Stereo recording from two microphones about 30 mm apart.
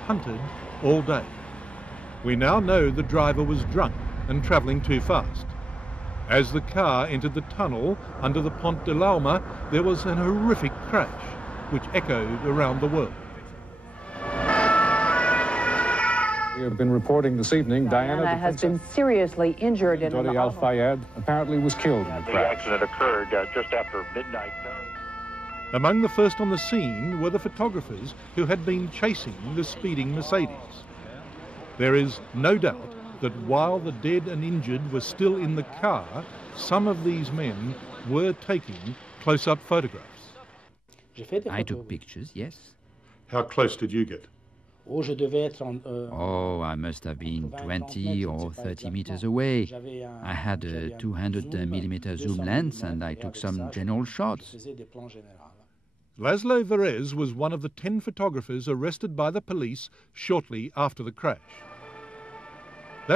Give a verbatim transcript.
hunted all day. We now know the driver was drunk and travelling too fast. As the car entered the tunnel under the Pont de l'Alma, there was an horrific crash, which echoed around the world. We have been reporting this evening Diana, Diana has been seriously injured in Dodi Al Fayed apparently was killed in the crash. The accident occurred uh, just after midnight. Among the first on the scene were the photographers who had been chasing the speeding Mercedes. There is no doubt that while the dead and injured were still in the car, some of these men were taking close-up photographs. I took pictures, yes. How close did you get? Oh, I must have been twenty or thirty meters away. I had a two hundred millimeter zoom lens and I took some general shots. Laszlo Verez was one of the ten photographers arrested by the police shortly after the crash.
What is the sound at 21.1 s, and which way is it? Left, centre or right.
Speech, left.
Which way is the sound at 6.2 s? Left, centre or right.
Left.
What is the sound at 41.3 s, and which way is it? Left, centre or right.
Speech, left.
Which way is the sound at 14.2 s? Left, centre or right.
Left.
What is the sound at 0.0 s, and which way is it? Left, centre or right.
Speech, left.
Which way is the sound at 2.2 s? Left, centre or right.
Left.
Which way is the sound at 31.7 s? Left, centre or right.
Left.